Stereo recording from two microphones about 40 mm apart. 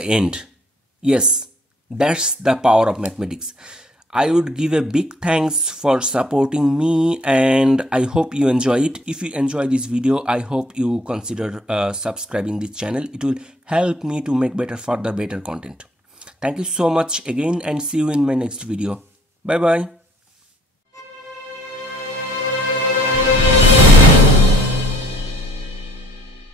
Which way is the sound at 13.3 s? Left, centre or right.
Right.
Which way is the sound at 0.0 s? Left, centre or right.
Right.